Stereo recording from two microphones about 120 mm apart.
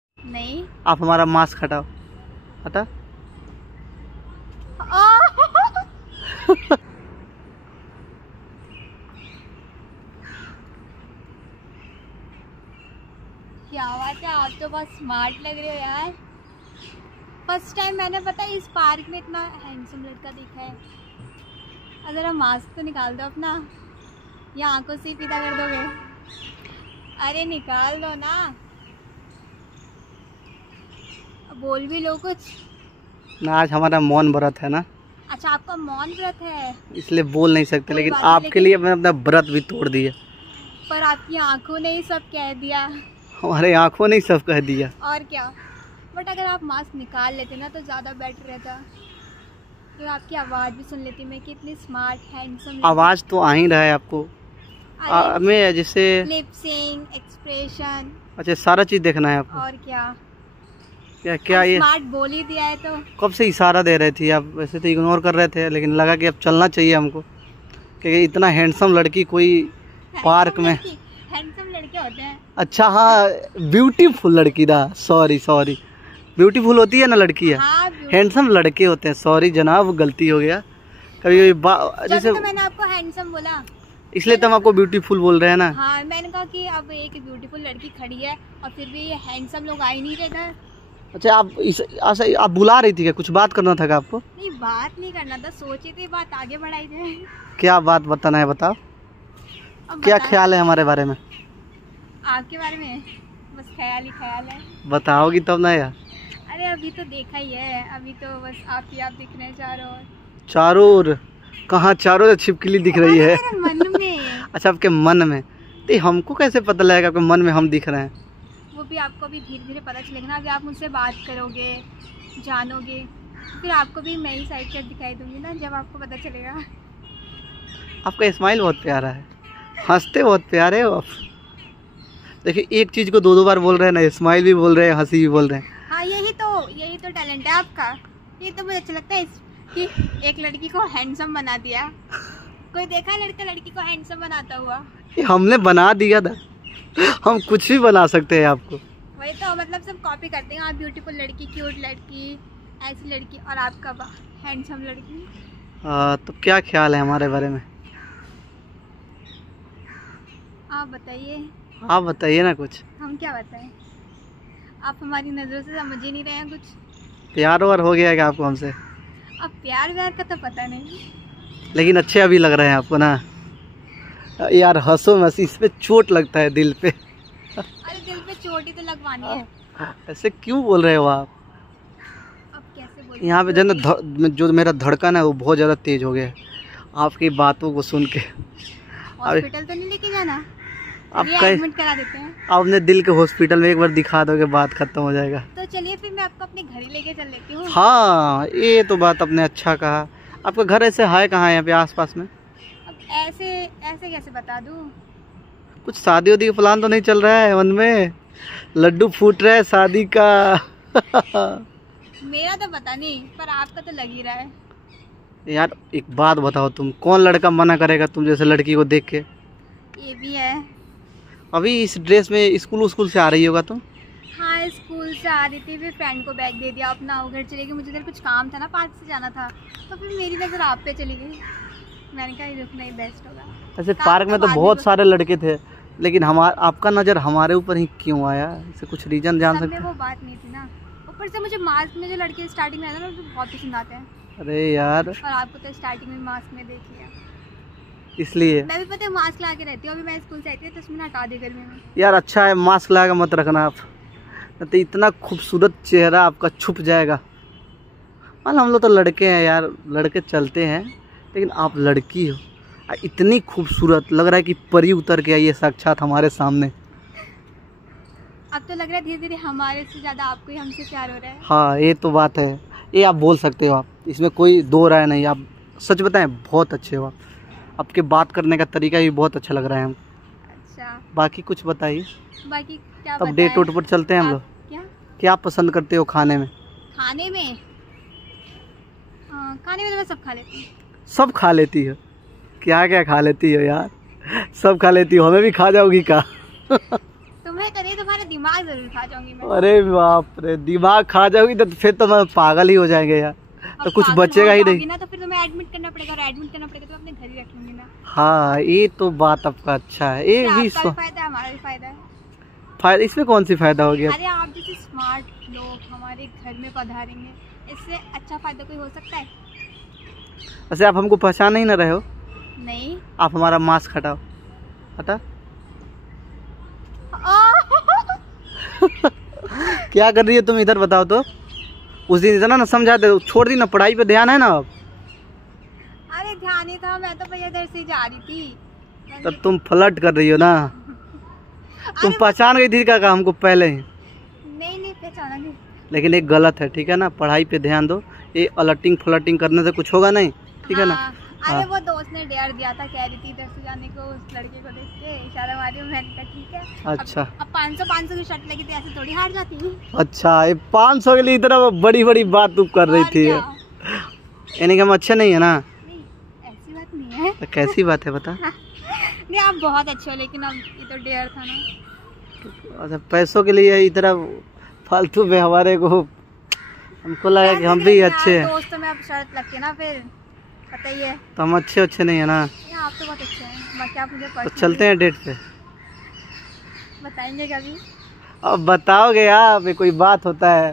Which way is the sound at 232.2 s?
35° right (ahead or behind).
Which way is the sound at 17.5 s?
30° right (ahead or behind).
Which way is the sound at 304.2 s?
10° right (ahead or behind).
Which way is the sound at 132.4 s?
5° right (ahead or behind).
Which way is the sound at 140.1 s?
40° right (ahead or behind).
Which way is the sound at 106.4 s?
40° right (ahead or behind).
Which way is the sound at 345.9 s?
15° right (ahead or behind).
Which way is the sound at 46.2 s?
40° right (ahead or behind).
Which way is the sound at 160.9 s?
40° right (ahead or behind).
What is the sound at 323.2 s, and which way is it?
A man's voice, 20° right (ahead or behind).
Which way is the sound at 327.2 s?
35° right (ahead or behind).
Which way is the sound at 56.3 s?
40° right (ahead or behind).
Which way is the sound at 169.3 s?
40° right (ahead or behind).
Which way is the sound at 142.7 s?
40° right (ahead or behind).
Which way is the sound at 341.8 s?
35° right (ahead or behind).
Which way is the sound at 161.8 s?
5° right (ahead or behind).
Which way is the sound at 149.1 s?
45° right (ahead or behind).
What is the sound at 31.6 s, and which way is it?
Speech, 35° right (ahead or behind).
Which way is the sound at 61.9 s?
40° right (ahead or behind).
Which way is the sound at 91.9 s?
35° right (ahead or behind).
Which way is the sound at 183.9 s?
5° left (ahead or behind).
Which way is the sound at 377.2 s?
15° right (ahead or behind).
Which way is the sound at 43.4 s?
10° right (ahead or behind).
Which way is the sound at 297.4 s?
35° right (ahead or behind).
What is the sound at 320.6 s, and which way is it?
A man's voice, 15° right (ahead or behind).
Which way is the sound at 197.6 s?
15° right (ahead or behind).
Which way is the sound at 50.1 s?
40° right (ahead or behind).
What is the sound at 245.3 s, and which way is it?
A woman's voice, 35° right (ahead or behind).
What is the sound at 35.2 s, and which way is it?
Speech, 35° right (ahead or behind).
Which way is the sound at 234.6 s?
15° right (ahead or behind).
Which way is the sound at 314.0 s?
40° right (ahead or behind).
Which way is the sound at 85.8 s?
45° right (ahead or behind).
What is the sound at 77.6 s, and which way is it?
A woman's voice, 45° right (ahead or behind).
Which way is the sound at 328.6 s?
15° right (ahead or behind).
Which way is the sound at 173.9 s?
25° right (ahead or behind).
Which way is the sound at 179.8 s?
5° right (ahead or behind).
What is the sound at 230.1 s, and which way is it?
A woman's voice, 35° right (ahead or behind).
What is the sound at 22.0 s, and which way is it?
Speech, 50° right (ahead or behind).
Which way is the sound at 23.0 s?
50° right (ahead or behind).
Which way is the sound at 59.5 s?
40° right (ahead or behind).